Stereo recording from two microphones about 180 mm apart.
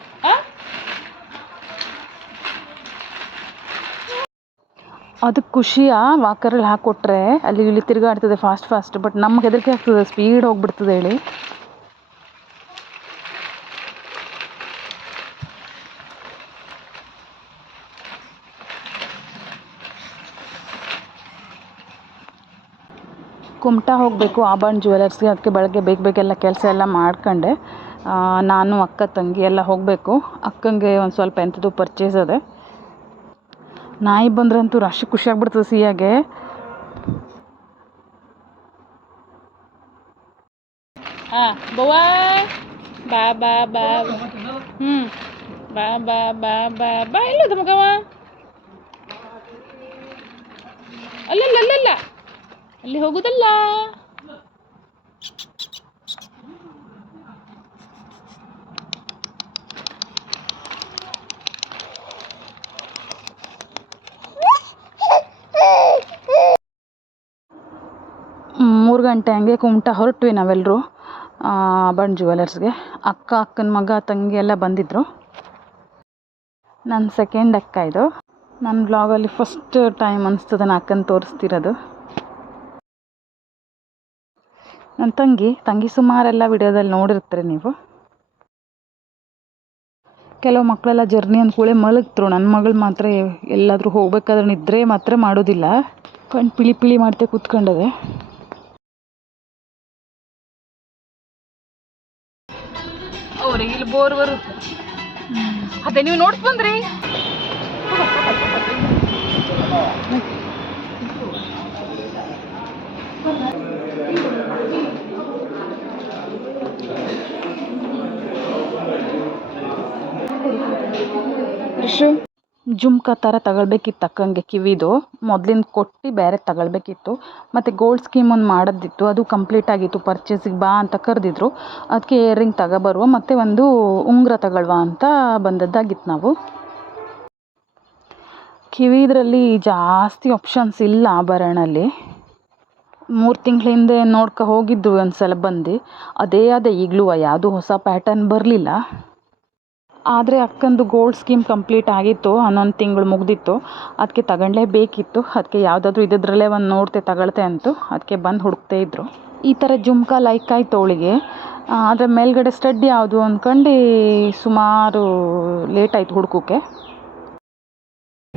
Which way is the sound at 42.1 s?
25° left (ahead or behind).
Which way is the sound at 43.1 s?
40° left (ahead or behind).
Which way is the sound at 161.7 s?
15° right (ahead or behind).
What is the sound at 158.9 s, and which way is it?
A woman's voice, 25° right (ahead or behind).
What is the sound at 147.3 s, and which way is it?
A woman's voice, 5° right (ahead or behind).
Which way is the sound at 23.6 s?
25° right (ahead or behind).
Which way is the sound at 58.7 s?
30° left (ahead or behind).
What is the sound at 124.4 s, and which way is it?
Speech, 20° left (ahead or behind).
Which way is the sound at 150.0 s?
25° right (ahead or behind).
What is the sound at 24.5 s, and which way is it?
A woman's voice, 5° right (ahead or behind).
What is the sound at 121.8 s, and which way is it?
A woman's voice, 35° left (ahead or behind).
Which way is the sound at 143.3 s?
20° right (ahead or behind).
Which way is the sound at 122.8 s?
20° right (ahead or behind).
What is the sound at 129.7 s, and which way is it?
A woman's voice, centre (ahead or behind).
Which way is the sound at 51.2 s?
35° left (ahead or behind).